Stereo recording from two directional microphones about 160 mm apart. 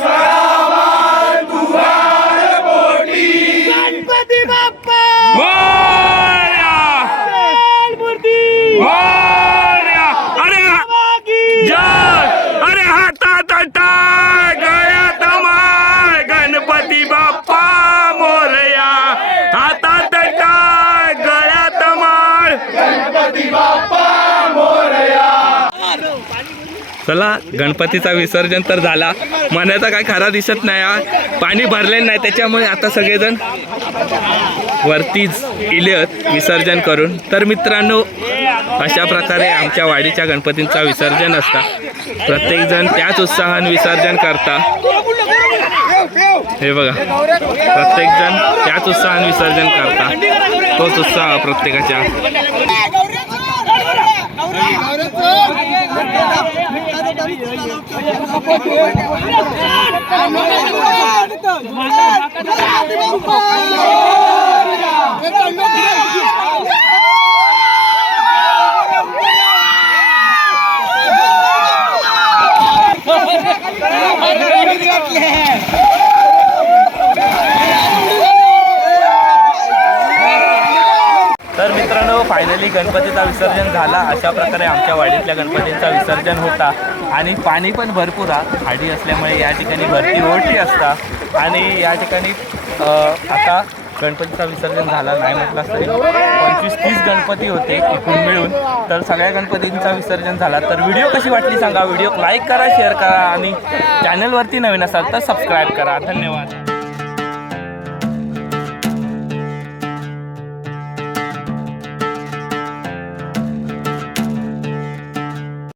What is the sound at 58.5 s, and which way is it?
Speech, 5° left (ahead or behind).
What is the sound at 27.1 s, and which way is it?
Speech, 10° right (ahead or behind).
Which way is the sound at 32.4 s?
20° right (ahead or behind).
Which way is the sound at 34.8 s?
5° right (ahead or behind).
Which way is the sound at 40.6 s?
30° left (ahead or behind).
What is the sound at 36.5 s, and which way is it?
Speech, 10° right (ahead or behind).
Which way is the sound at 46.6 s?
5° right (ahead or behind).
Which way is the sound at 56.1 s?
5° left (ahead or behind).